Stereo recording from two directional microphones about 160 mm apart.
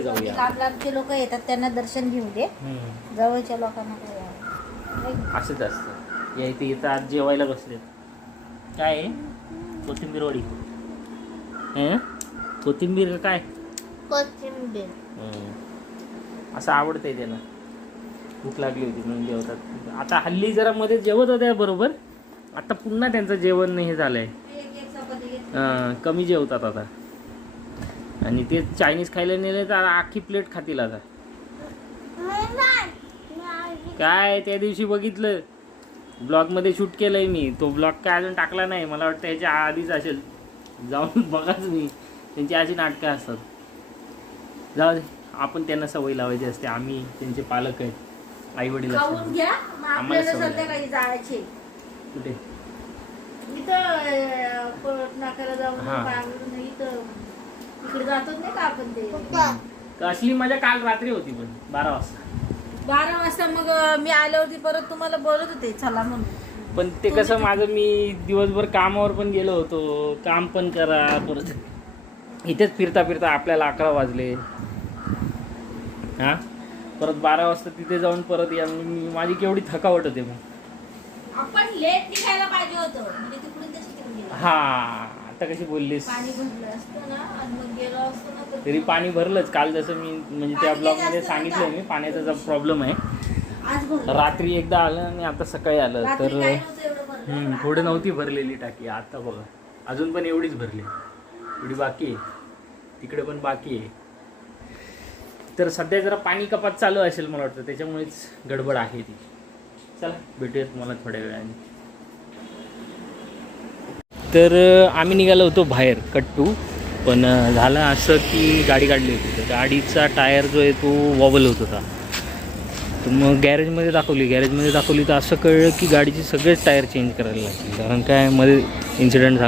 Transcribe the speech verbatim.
लांब लांबचे लोक येतात त्यांना दर्शन घेऊ दे, जवळच्या लोकांना असंच असतं. या इथे इथं आज जेवायला बसले. काय आहे? कोथिंबीर वडी. कोथिंबीर काय? कोथिंबीर. असं आवडतंय त्याला. भूक लागली होती म्हणून जेवतात. आता हल्ली जरा मध्ये जेवत होत्या बरोबर, आता पुन्हा त्यांचं जेवण नाही झालंय, कमी जेवतात आता. आणि ते चायनीज खायला नेले तर आखी प्लेट खातील आता. काय त्या दिवशी बघितलं ब्लॉगमध्ये शूट केलंय मी, तो ब्लॉग काय अजून टाकला नाही, मला वाटतं ह्याच्या आधीच असेल, जाऊन बघाच मी. त्यांची अशी नाटकं असतात. जाऊ दे, आपण त्यांना सवय लावायची असते, आम्ही त्यांचे पालक आहेत, आई वडील. आम्हाला संध्याकाळी जायचे कुठे? असली मजा काल रात्री होती, पण बारा वाजता बारा वाजता मग मी आल्यावरती परत तुम्हाला बोलत होते चला म्हणून. पण ते कसं माझं, मी दिवसभर कामावर पण गेलो होतो, काम पण करा, परत इथेच फिरता फिरता आपल्याला अकरा वाजले. हा परत बारा वाजता तिथे जाऊन परत या, माझी केवढी थकावट होते. मग आपण लेट निघायला पाहिजे होतं. हा आता कशी बोललीस, पाणी भरलं असतं ना आणि मग गेलो असतो ना. तरी पाणी भरलंच काल, जसं मी म्हणजे त्या ब्लॉग मध्ये सांगितलंय मी, पाण्याचा जो प्रॉब्लेम आहे. रात्री एकदा आलं आणि आता सकाळी आलं, तर हम्म थोडी नव्हती भरलेली टाकी. आता बघा अजून पण एवढीच भरली, एवढी बाकी आहे, तिकडे पण बाकी आहे. तर सध्या जरा पाणी कपात चालू असेल मला वाटतं, त्याच्यामुळेच गडबड आहे ती. चला भेटूयात तुम्हाला थोड्या वेळाने. तर आम्ही निघालो होतो बाहेर कट्टू, पण झालं असं की गाडी काढली होती, तर गाडीचा टायर जो आहे तो वॉबल होत होता. तर मग गॅरेजमध्ये दाखवली गॅरेजमध्ये दाखवली तर असं कळलं की गाडीचे सगळेच टायर चेंज करायला लागले, कारण काय मध्ये इन्सिडेंट झाला.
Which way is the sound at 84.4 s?
10° left (ahead or behind).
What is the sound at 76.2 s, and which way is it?
Speech, 80° left.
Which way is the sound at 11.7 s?
35° left (ahead or behind).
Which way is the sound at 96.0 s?
40° left (ahead or behind).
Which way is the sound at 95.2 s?
20° left (ahead or behind).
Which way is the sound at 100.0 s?
10° left (ahead or behind).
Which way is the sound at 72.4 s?
Centre (ahead or behind).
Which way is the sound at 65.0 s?
15° left (ahead or behind).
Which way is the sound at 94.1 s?
30° left (ahead or behind).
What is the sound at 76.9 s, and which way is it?
Speech, 10° left (ahead or behind).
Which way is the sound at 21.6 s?
25° left (ahead or behind).